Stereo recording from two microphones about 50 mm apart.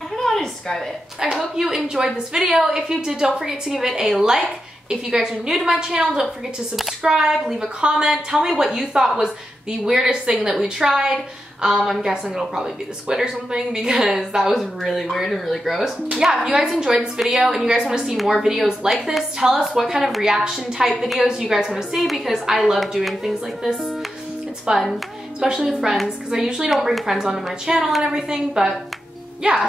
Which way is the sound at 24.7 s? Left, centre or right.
Centre.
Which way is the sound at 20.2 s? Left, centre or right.
Centre.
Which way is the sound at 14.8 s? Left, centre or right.
Centre.